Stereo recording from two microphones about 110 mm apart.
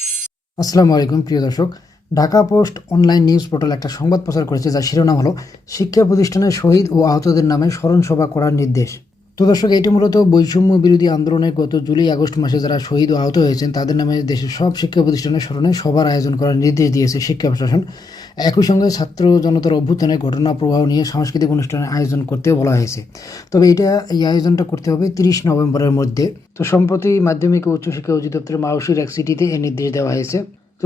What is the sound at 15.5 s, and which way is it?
Speech, 35° left (ahead or behind).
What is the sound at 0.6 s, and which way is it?
Speech, 35° left (ahead or behind).